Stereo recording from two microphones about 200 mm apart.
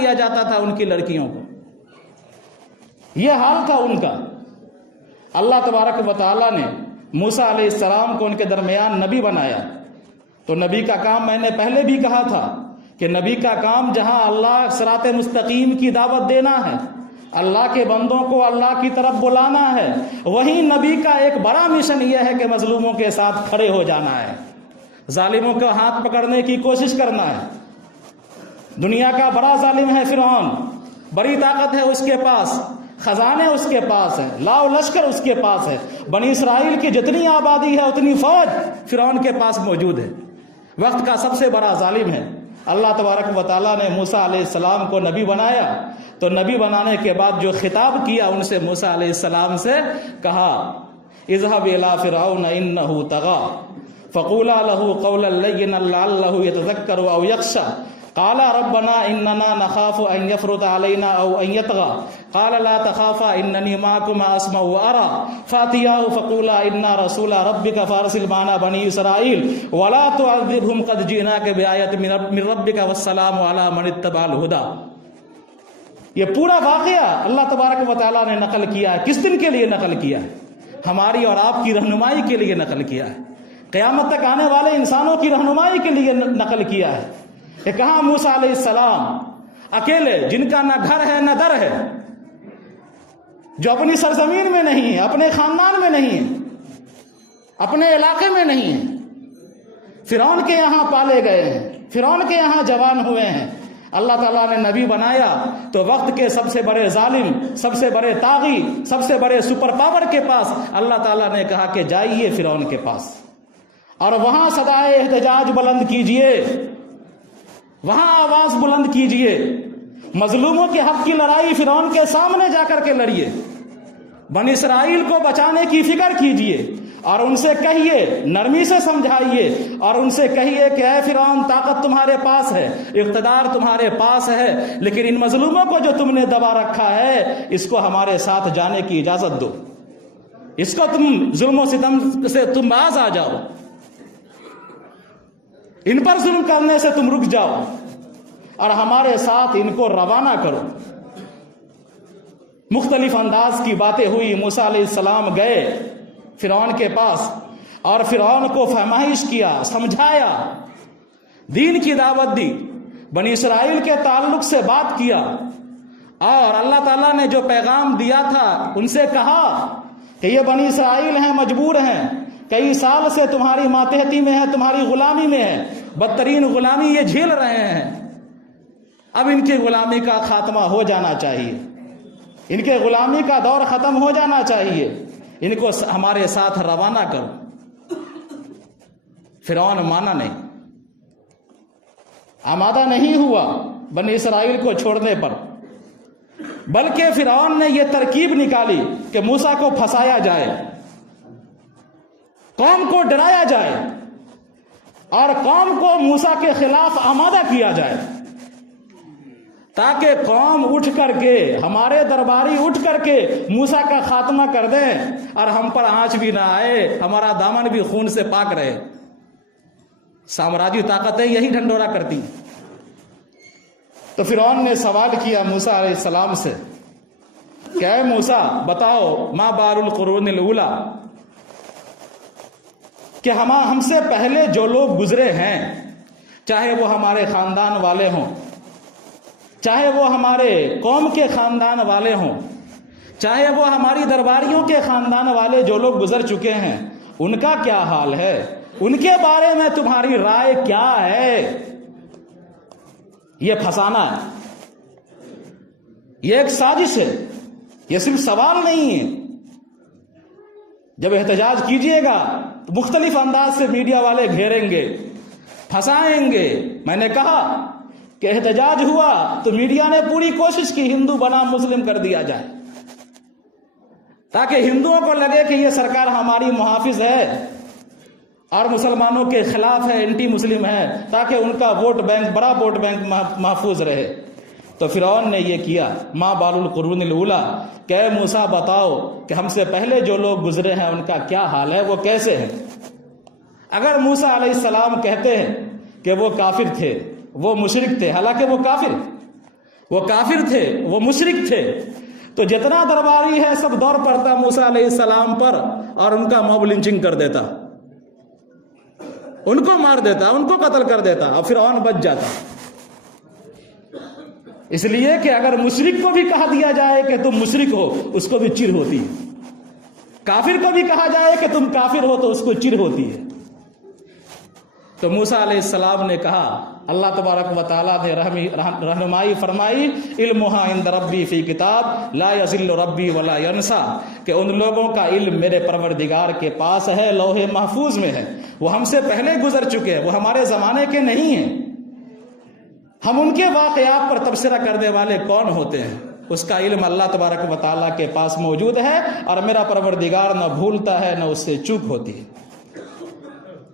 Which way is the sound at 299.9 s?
50° left (ahead or behind).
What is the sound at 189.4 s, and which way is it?
A man's voice, 50° left (ahead or behind).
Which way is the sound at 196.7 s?
45° left (ahead or behind).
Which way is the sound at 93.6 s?
40° left (ahead or behind).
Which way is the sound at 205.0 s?
40° left (ahead or behind).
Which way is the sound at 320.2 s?
45° left (ahead or behind).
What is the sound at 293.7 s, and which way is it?
A man's voice, 45° left (ahead or behind).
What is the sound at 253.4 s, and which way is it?
A man's voice, 40° left (ahead or behind).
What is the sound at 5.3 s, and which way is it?
A man's voice, 40° left (ahead or behind).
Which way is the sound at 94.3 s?
40° left (ahead or behind).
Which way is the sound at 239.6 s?
40° left (ahead or behind).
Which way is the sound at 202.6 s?
45° left (ahead or behind).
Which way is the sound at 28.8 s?
40° left (ahead or behind).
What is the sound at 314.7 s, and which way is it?
A man's voice, 45° left (ahead or behind).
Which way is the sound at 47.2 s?
40° left (ahead or behind).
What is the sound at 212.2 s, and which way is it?
A man's voice, 40° left (ahead or behind).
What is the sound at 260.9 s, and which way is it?
A man's voice, 40° left (ahead or behind).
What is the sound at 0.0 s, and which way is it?
A man's voice, 50° left (ahead or behind).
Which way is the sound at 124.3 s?
50° left (ahead or behind).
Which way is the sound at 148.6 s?
40° left (ahead or behind).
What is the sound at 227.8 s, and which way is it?
A man's voice, 40° left (ahead or behind).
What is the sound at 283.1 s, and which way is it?
A man's voice, 40° left (ahead or behind).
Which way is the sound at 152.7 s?
45° left (ahead or behind).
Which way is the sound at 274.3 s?
45° left (ahead or behind).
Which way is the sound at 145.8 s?
45° left (ahead or behind).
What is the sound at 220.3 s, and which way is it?
A man's voice, 50° left (ahead or behind).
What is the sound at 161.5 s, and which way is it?
A man's voice, 45° left (ahead or behind).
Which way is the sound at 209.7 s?
50° left (ahead or behind).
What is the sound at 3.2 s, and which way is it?
A man's voice, 40° left (ahead or behind).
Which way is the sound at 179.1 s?
50° left (ahead or behind).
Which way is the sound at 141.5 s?
45° left (ahead or behind).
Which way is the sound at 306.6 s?
65° left (ahead or behind).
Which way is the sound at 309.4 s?
70° left (ahead or behind).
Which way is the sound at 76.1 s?
40° left (ahead or behind).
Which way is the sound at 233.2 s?
40° left (ahead or behind).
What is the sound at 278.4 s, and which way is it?
A man's voice, 45° left (ahead or behind).